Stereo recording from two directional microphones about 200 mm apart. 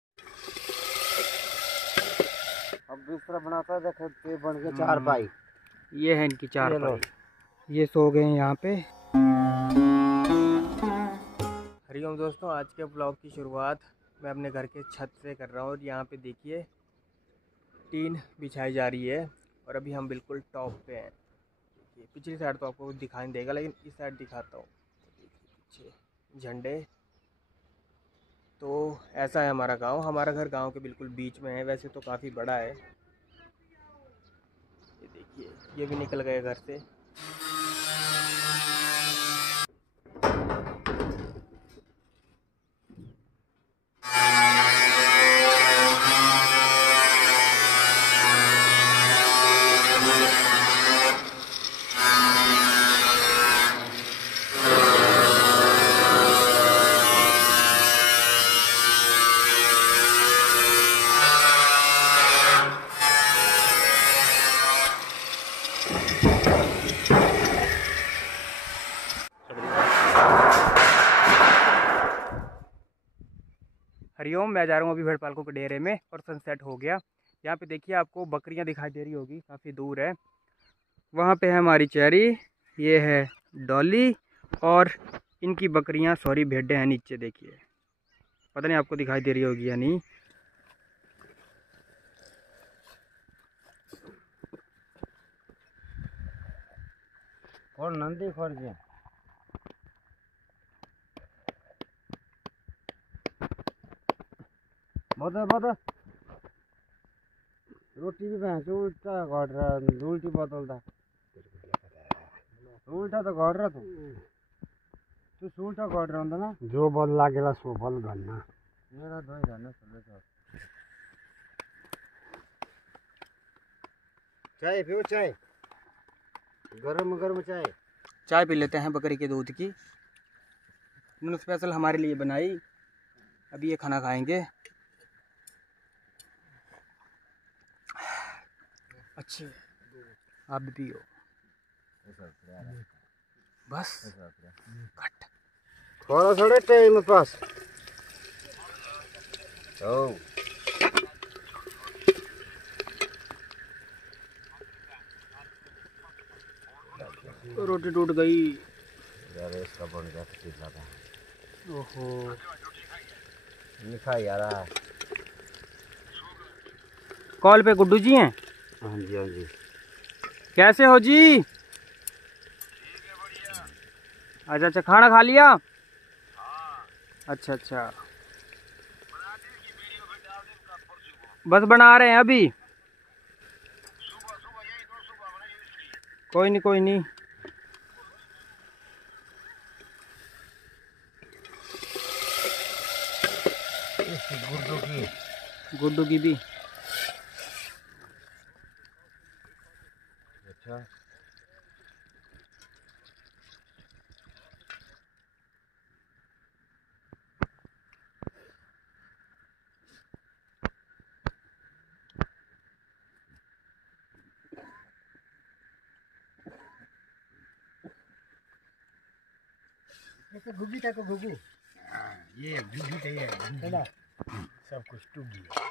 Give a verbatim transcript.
अब इस तरह बनाता है, देखो ये बन गए चार पाई। ये है इनकी चार पाई। ये सो गए यहाँ पे। हरिओम दोस्तों, आज के ब्लॉग की शुरुआत मैं अपने घर के छत से कर रहा हूँ। और यहाँ पे देखिए टीन बिछाई जा रही है और अभी हम बिल्कुल टॉप पे हैं। पिछली साइड तो आपको दिखाई नहीं देगा, लेकिन इस साइड दिखाता हूँ। पीछे झंडे। तो ऐसा है हमारा गांव। हमारा घर गांव के बिल्कुल बीच में है, वैसे तो काफ़ी बड़ा है। ये देखिए, ये भी निकल गए घर से। हरिओम, मैं जा रहा हूँ अभी भेड़ पालकों के डेरे में और सनसेट हो गया। यहाँ पे देखिए आपको बकरियाँ दिखाई दे रही होगी, काफ़ी दूर है। वहाँ पे है हमारी चेरी, ये है डॉली और इनकी बकरियाँ सॉरी भेड़ें हैं नीचे। देखिए, पता नहीं आपको दिखाई दे रही होगी या नहीं। और नंदी खोर गया। बता बता रोटी भी भैंस उल्टा घट रहा, उल्टी बदलता उल्टा तो घट रहा। तू तू उल्टा घट रहा होता ना, जो बल लागेला सो बल घन्ना मेरा दो घन्ना सुन लो। चाय पियो, चाय गरम गरम चाय चाय पी लेते हैं बकरी के दूध की। मैंने स्पेशल हमारे लिए बनाई। अभी ये खाना खाएंगे। अच्छे आप भी पियो बस घट थोड़ा थोड़ा टाइम पास। ओ रोटी टूट गई यार, इसका बन गया तो ओहो लिखा यार। कॉल पे गुड्डू जी हैं। हाँ जी हाँ जी, कैसे हो जी? अच्छा अच्छा, खाना खा लिया? अच्छा अच्छा, बस बना रहे हैं अभी। कोई नहीं कोई नहीं। गुड्डू की गुड्डू की भी अच्छा। ऐसे घुगी था को घुगू, ये घुगी था ये सब कुछ टूट गया।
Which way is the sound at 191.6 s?
35° left (ahead or behind).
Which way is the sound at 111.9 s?
35° right (ahead or behind).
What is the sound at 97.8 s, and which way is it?
Speech, 25° right (ahead or behind).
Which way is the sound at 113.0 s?
15° right (ahead or behind).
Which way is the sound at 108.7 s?
5° right (ahead or behind).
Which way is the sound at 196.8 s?
35° left (ahead or behind).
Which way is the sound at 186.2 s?
15° left (ahead or behind).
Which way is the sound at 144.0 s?
15° left (ahead or behind).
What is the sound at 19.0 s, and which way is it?
Speech, 10° left (ahead or behind).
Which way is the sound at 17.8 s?
50° left (ahead or behind).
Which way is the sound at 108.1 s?
15° right (ahead or behind).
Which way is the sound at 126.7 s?
20° right (ahead or behind).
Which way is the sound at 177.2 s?
15° left (ahead or behind).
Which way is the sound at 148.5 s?
35° left (ahead or behind).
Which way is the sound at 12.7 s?
5° left (ahead or behind).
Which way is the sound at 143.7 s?
10° right (ahead or behind).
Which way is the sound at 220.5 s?
65° left (ahead or behind).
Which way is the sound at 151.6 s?
25° left (ahead or behind).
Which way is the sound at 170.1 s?
35° left (ahead or behind).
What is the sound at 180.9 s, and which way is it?
Boat, 35° left (ahead or behind).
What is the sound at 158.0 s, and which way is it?
Speech, 20° left (ahead or behind).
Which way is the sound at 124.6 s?
45° left (ahead or behind).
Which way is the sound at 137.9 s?
10° right (ahead or behind).